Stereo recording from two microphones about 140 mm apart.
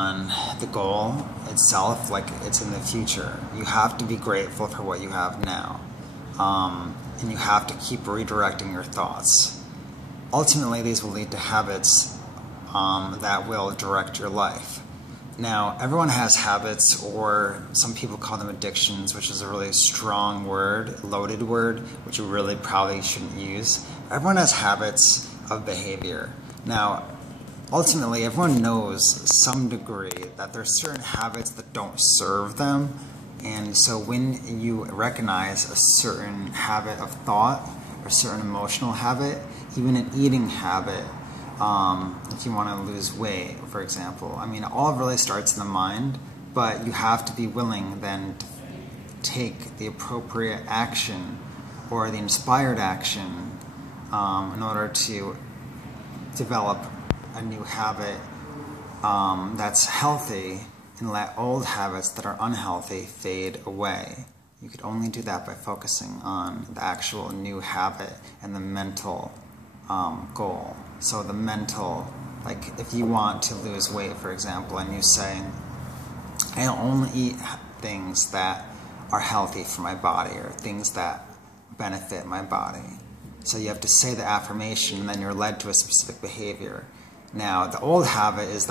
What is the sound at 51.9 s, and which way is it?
Speech, 15° right (ahead or behind).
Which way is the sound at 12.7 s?
5° right (ahead or behind).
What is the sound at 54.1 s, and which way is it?
Speech, 10° right (ahead or behind).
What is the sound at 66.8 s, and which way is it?
Speech, 10° right (ahead or behind).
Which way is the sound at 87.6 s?
25° right (ahead or behind).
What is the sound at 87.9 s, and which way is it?
Speech, 5° right (ahead or behind).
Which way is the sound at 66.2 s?
10° right (ahead or behind).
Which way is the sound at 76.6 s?
20° right (ahead or behind).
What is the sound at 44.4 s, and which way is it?
Speech, 15° right (ahead or behind).